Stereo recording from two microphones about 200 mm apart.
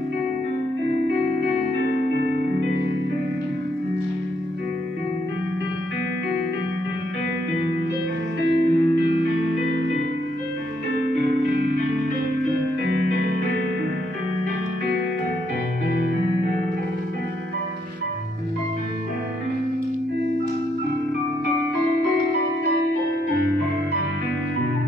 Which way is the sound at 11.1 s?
55° right (ahead or behind).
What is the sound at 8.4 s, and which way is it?
Music, 60° right (ahead or behind).